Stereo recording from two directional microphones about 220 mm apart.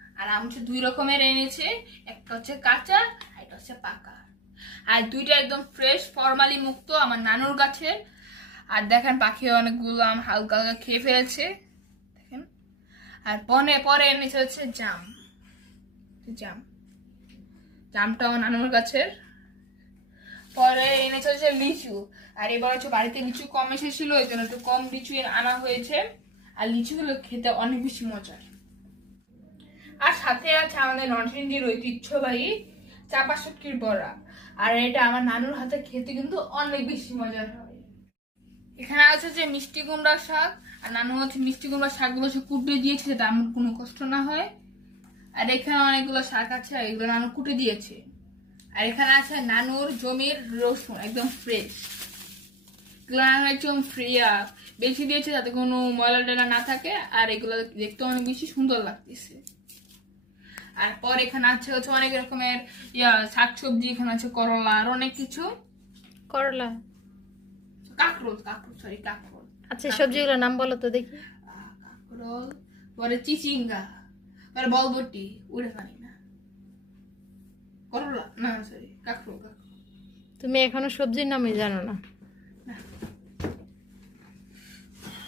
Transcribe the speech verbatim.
আর আম হচ্ছে দুই রকমের এনেছে, একটা হচ্ছে কাঁচা আর একটা হচ্ছে পাকা, আর দুইটা একদম ফ্রেশ ফরমালি মুক্ত আমার নানুর গাছের। আর দেখেন পাখি অনেকগুলো আম হালকা হালকা খেয়ে ফেলেছে দেখেন। আর পরে পরে এনেছে হচ্ছে জাম, জাম জামটা আমার নানুর গাছের। পরে এনেছে হচ্ছে লিচু, আর এবার হচ্ছে বাড়িতে লিচু কম এসেছিল এই জন্য একটু কম লিচু আনা হয়েছে। আর লিচুগুলো খেতে অনেক বেশি মজার। আর সাথে আছে আমাদের নরসিংদীর ঐতিহ্যবাহী চাপা শুটকির বড়া, আর এটা আমার নানুর হাতে খেতে কিন্তু অনেক বেশি মজার হয়। এখানে আছে যে মিষ্টি কুমড়ার শাক, আর নানু হচ্ছে মিষ্টি কুমড়ার শাকগুলো সে কুটে দিয়েছে যাতে আমার কোনো কষ্ট না হয়। আর এখানে অনেকগুলো শাক আছে, আর এগুলো নানু কুটে দিয়েছে। আর এখানে আছে নানুর জমির রসুন একদম ফ্রেশ, এগুলো নানু একদম ফ্রিয়া বেশি দিয়েছে যাতে কোনো ময়লা টয়লা না থাকে, আর এগুলো দেখতে অনেক বেশি সুন্দর লাগতেছে। আর পর এখানে আছে হচ্ছে অনেক রকমের ইয়া শাকসবজি, এখানে আছে করলা আর অনেক কিছু। করলা কাকরোল কাকরোল সরি কাকরোল আচ্ছা সবজিগুলোর নাম বলো তো দেখি। কাকরোল, পরে চিচিঙ্গা, পরে বলবটি, উড়ে পানি না করলা না সরি কাকরোল। কাকরোল তুমি এখনো সবজির নামই জানো না?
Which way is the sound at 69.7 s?
Centre (ahead or behind).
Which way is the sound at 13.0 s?
50° right (ahead or behind).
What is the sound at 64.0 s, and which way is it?
A woman's voice, 50° right (ahead or behind).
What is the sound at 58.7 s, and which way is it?
A woman's voice, 40° right (ahead or behind).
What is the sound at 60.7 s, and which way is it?
Speech, 40° right (ahead or behind).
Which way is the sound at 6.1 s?
45° right (ahead or behind).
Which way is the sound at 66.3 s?
5° left (ahead or behind).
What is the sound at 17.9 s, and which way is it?
A woman's voice, 50° right (ahead or behind).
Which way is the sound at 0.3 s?
40° right (ahead or behind).